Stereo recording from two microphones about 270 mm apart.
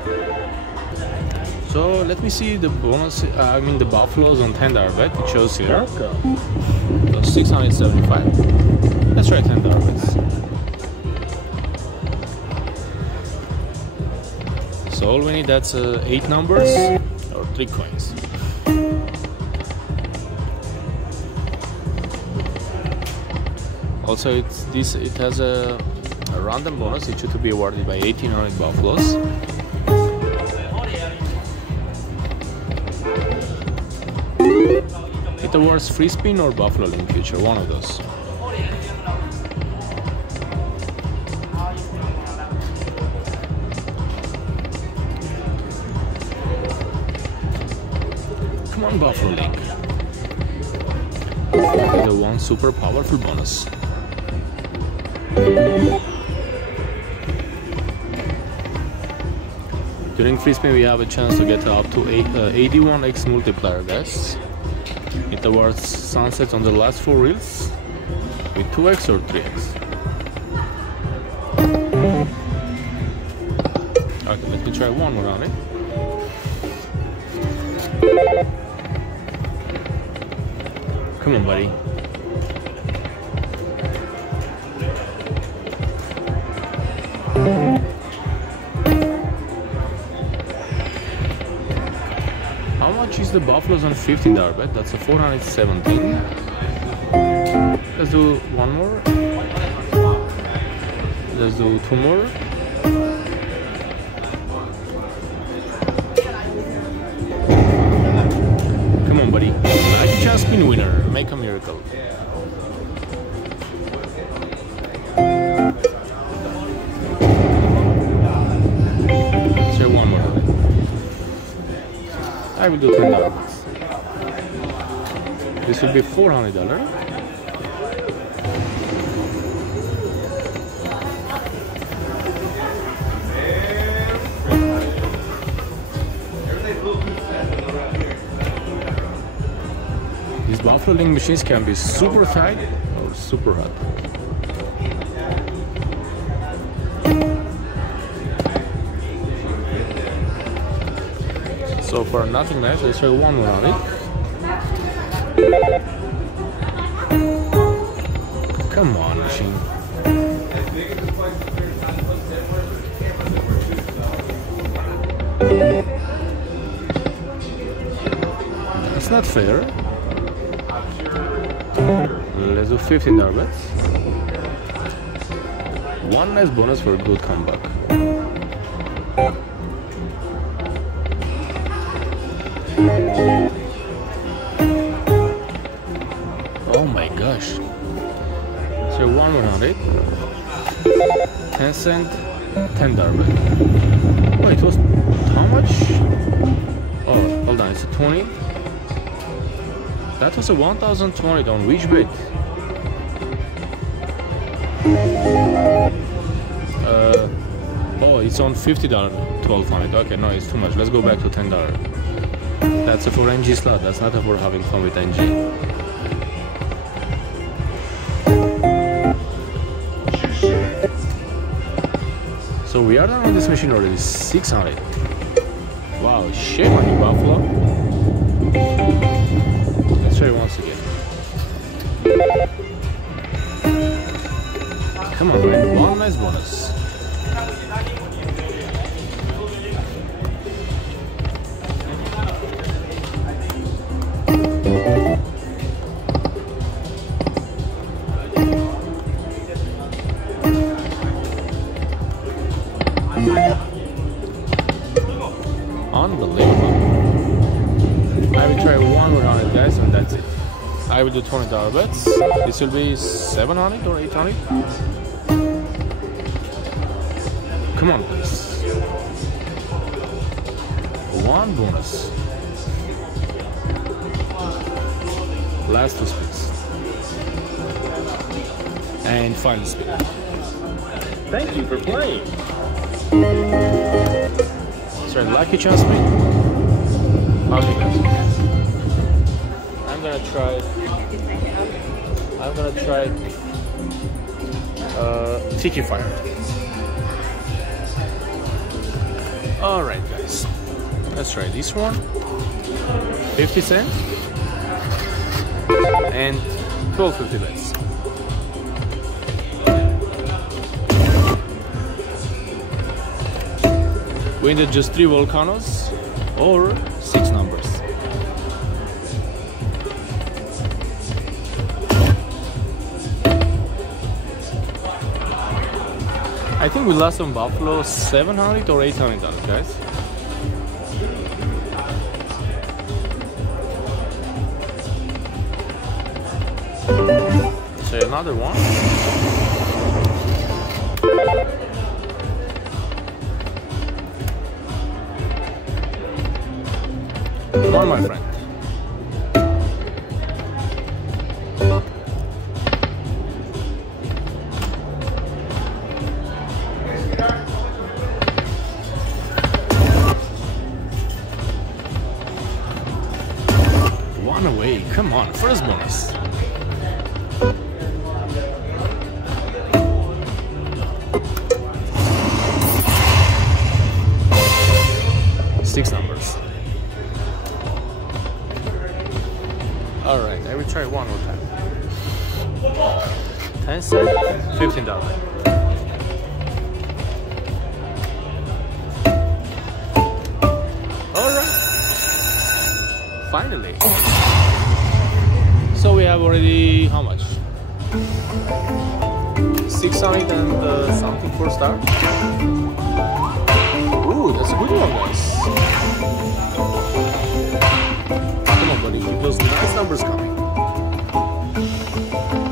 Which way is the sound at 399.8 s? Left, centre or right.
Centre.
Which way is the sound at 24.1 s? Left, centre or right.
Right.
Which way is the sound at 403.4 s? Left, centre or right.
Centre.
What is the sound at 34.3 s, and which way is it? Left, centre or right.
Music, left.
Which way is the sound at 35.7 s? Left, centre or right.
Right.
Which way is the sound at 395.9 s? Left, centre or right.
Right.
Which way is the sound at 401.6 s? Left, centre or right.
Centre.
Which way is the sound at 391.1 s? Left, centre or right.
Centre.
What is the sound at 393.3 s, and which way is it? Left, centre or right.
Speech, centre.